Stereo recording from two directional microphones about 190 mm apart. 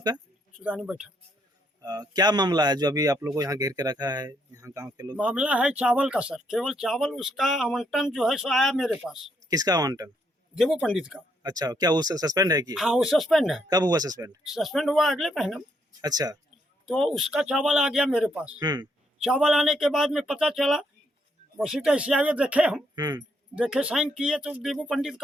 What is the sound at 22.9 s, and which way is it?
Speech, 20° right (ahead or behind).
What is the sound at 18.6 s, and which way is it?
Speech, 20° right (ahead or behind).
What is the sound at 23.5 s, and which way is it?
Speech, 5° right (ahead or behind).